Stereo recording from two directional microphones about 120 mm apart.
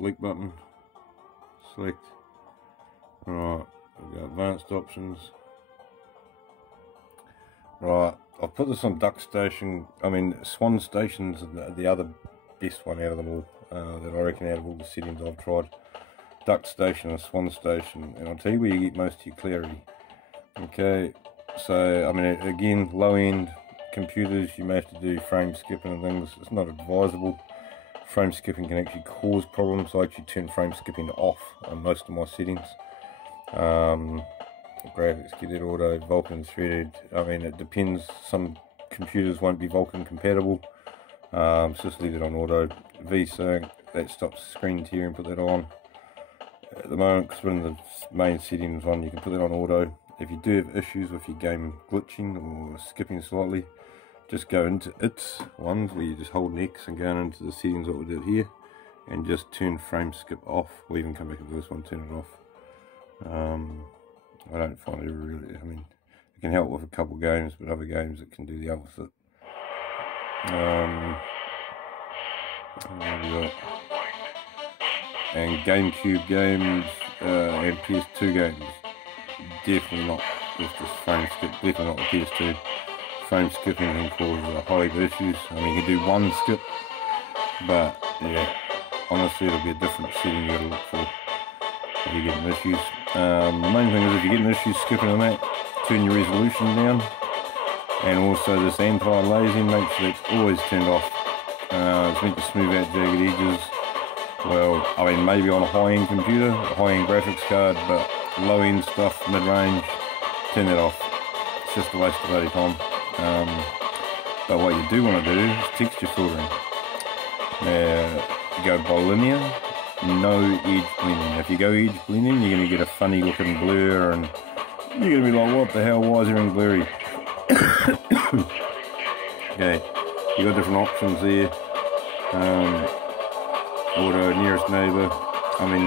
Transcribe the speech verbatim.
link button, select. Right, we've got advanced options. Right, I've put this on Duck Station. I mean, Swan Station's the, the other best one out of them all, uh, that I reckon out of all the settings I've tried. Duck Station and Swan Station, and I'll tell you where you get most of your clarity. Okay, so I mean, again, low end computers, you may have to do frame skipping and things. It's not advisable. Frame skipping can actually cause problems. I actually turn frame skipping off on most of my settings. Um, graphics, get it auto, Vulkan threaded. I mean, it depends. Some computers won't be Vulkan compatible. Um, so just leave it on auto. V-Sync, that stops screen tearing, put that on. At the moment, because we're in the main settings one, you can put that on auto. If you do have issues with your game glitching or skipping slightly, just go into its ones where you just hold X and go into the settings what we did here and just turn frame skip off, or even come back into this one, turn it off. Um, I don't find it really, I mean, it can help with a couple games, but other games it can do the opposite. Um, and GameCube games uh, and P S two games, definitely not with this frame skip, definitely not the P S two. Frame skipping can cause a whole heap of issues. I mean, you can do one skip, but yeah, honestly, it'll be a different setting you gotta look for if you're getting issues. Um, the main thing is if you're getting issues skipping on that, turn your resolution down, and also this anti-aliasing, make sure it's always turned off. Uh, it's meant to smooth out jagged edges. Well, I mean, maybe on a high-end computer, a high-end graphics card, but low-end stuff, mid-range, turn that off. It's just a waste of bloody time. Um, but what you do want to do is texture filtering. Now, you go bilinear, no edge blending. If you go edge blending, you're going to get a funny looking blur, and you're going to be like, what the hell, why is everything blurry? Okay, you got different options there. Um, auto, nearest neighbour. I mean,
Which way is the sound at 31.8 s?
45° left (ahead or behind).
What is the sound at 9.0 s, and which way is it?
Speech, 60° left (ahead or behind).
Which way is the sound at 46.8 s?
45° left (ahead or behind).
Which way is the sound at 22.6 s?
40° left (ahead or behind).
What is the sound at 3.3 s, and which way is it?
Speech, 40° left (ahead or behind).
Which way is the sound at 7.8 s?
35° left (ahead or behind).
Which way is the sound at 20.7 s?
40° left (ahead or behind).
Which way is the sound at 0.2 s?
35° left (ahead or behind).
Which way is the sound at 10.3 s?
35° left (ahead or behind).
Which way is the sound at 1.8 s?
35° left (ahead or behind).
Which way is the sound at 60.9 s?
45° left (ahead or behind).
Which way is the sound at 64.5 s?
40° left (ahead or behind).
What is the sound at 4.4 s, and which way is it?
Speech, 55° left (ahead or behind).